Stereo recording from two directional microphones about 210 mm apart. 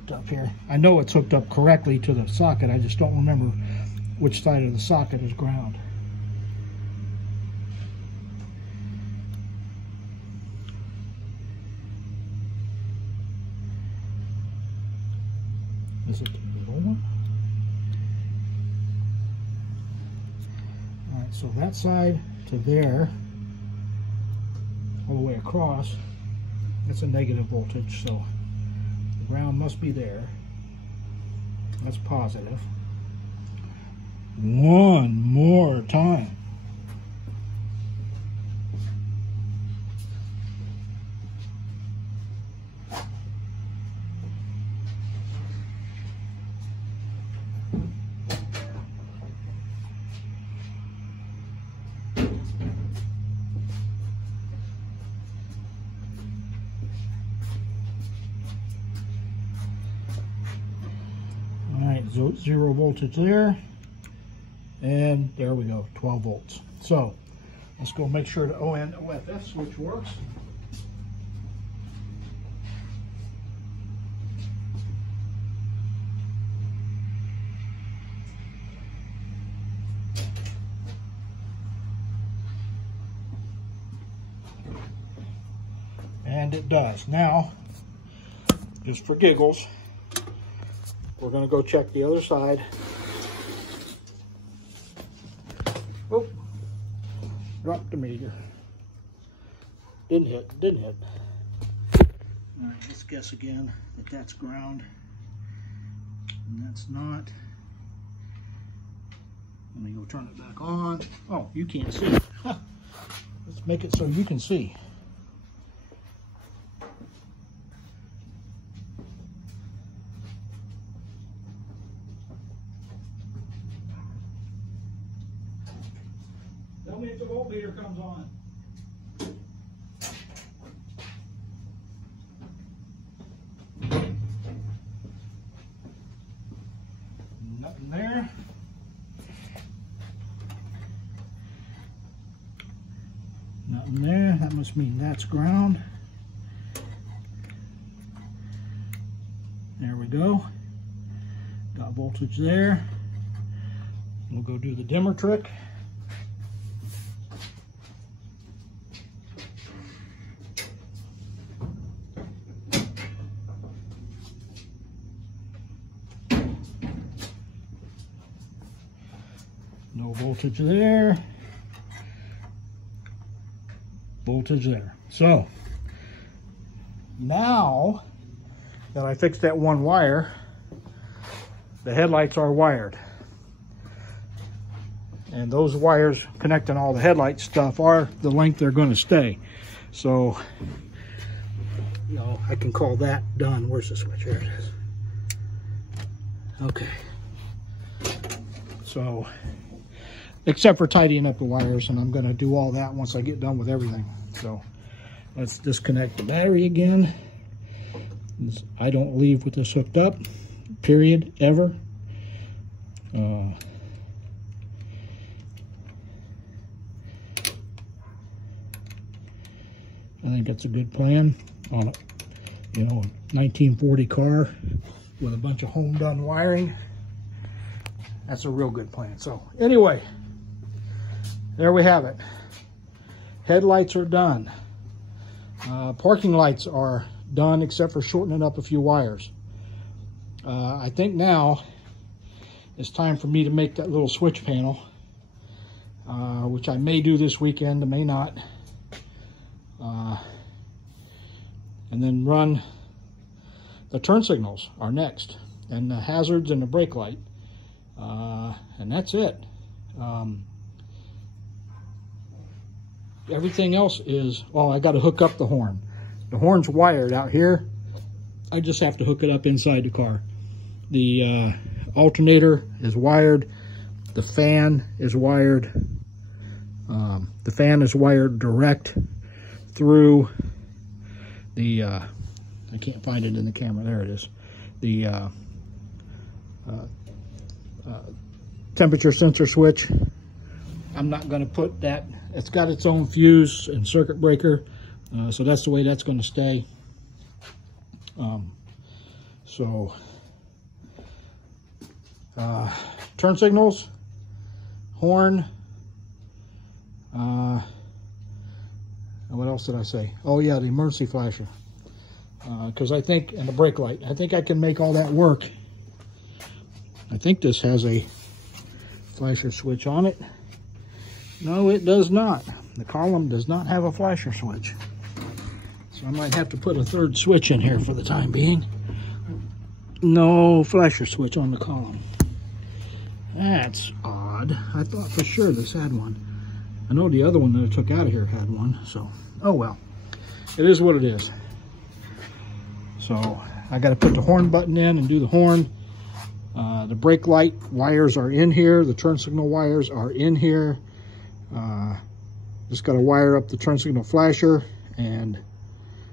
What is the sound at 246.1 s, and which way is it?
Speech, 20° left (ahead or behind).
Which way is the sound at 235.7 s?
25° left (ahead or behind).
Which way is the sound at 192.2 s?
15° left (ahead or behind).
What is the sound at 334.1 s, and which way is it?
Speech, 20° left (ahead or behind).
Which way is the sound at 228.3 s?
25° left (ahead or behind).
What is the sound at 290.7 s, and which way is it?
A man's voice, 5° right (ahead or behind).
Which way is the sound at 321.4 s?
5° left (ahead or behind).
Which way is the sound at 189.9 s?
Centre (ahead or behind).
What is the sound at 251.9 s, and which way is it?
Speech, 25° left (ahead or behind).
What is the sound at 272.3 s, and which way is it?
Speech, 20° left (ahead or behind).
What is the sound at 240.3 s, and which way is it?
Speech, 30° left (ahead or behind).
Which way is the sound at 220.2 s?
30° left (ahead or behind).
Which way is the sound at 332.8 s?
30° left (ahead or behind).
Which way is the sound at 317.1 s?
25° left (ahead or behind).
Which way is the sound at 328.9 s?
30° left (ahead or behind).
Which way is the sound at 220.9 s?
35° left (ahead or behind).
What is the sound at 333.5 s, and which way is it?
Speech, 40° left (ahead or behind).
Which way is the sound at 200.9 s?
25° left (ahead or behind).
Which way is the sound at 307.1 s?
25° left (ahead or behind).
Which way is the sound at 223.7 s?
40° left (ahead or behind).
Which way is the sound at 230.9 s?
20° left (ahead or behind).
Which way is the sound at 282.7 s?
25° left (ahead or behind).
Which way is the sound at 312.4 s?
20° left (ahead or behind).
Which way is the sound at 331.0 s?
25° left (ahead or behind).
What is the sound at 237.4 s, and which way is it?
Speech, 20° left (ahead or behind).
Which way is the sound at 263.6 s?
30° left (ahead or behind).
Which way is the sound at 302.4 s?
25° left (ahead or behind).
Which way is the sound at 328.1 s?
20° left (ahead or behind).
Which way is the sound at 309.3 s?
15° left (ahead or behind).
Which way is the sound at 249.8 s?
20° left (ahead or behind).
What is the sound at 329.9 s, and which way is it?
Speech, 5° left (ahead or behind).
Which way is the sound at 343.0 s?
10° left (ahead or behind).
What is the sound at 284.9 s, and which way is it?
A man's voice, 10° left (ahead or behind).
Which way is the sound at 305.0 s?
25° left (ahead or behind).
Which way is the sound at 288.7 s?
15° left (ahead or behind).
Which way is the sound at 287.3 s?
15° left (ahead or behind).